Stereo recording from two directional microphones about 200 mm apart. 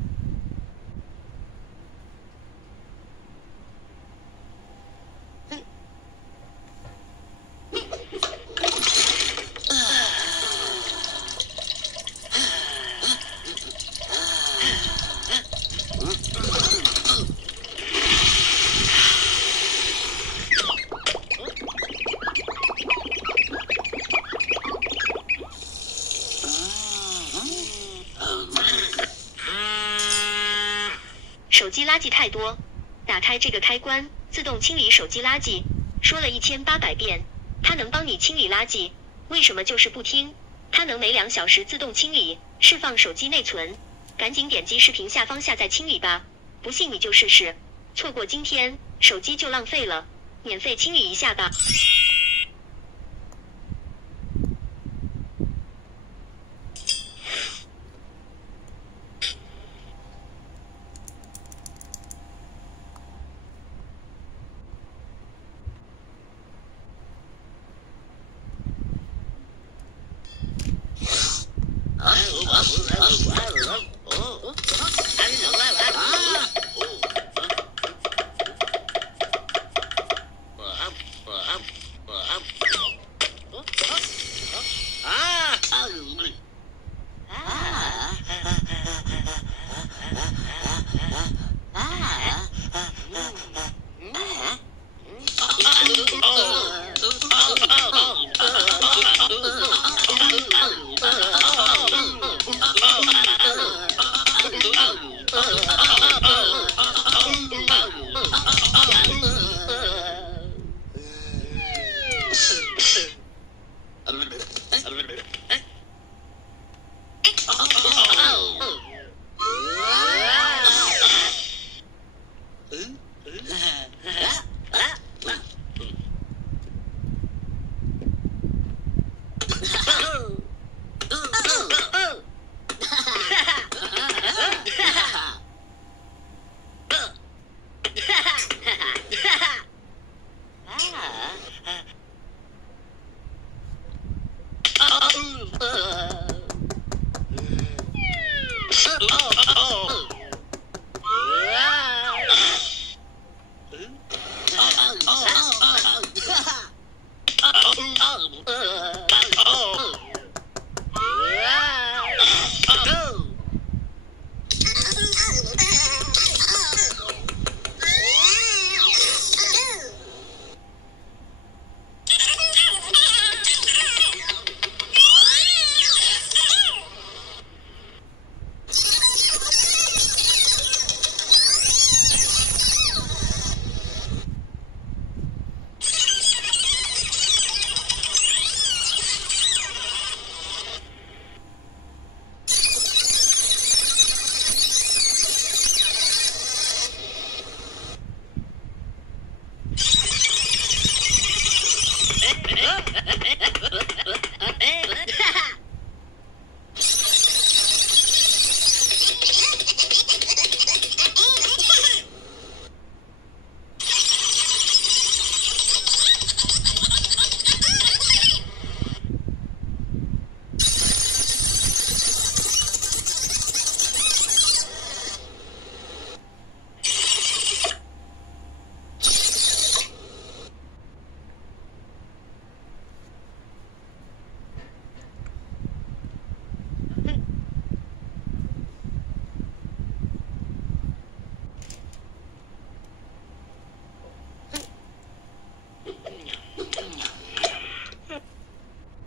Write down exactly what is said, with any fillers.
手机垃圾太多，打开这个开关，自动清理手机垃圾。说了一千八百遍，它能帮你清理垃圾，为什么就是不听？它能每两小时自动清理，释放手机内存。赶紧点击视频下方下载清理吧，不信你就试试，错过今天，手机就浪费了，免费清理一下吧。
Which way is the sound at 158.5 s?
Centre (ahead or behind).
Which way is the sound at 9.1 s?
Centre (ahead or behind).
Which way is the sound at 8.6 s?
15° right (ahead or behind).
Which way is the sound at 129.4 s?
20° right (ahead or behind).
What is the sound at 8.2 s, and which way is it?
Toilet flush, 15° right (ahead or behind).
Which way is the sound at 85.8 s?
10° left (ahead or behind).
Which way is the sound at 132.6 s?
20° right (ahead or behind).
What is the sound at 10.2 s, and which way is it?
Water, 20° right (ahead or behind).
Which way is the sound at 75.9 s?
20° right (ahead or behind).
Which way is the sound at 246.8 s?
20° right (ahead or behind).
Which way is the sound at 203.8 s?
Centre (ahead or behind).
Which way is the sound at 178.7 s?
20° right (ahead or behind).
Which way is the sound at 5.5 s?
15° right (ahead or behind).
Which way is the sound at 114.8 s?
Centre (ahead or behind).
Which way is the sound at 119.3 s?
15° right (ahead or behind).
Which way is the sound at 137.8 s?
Centre (ahead or behind).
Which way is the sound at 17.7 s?
5° left (ahead or behind).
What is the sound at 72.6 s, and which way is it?
Speech, 20° right (ahead or behind).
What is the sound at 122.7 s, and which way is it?
Hiccup, 15° right (ahead or behind).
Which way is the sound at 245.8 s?
Centre (ahead or behind).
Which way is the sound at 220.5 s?
20° right (ahead or behind).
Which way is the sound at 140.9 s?
Centre (ahead or behind).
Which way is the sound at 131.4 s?
Centre (ahead or behind).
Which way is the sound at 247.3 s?
5° left (ahead or behind).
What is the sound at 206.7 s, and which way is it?
Shatter, 20° right (ahead or behind).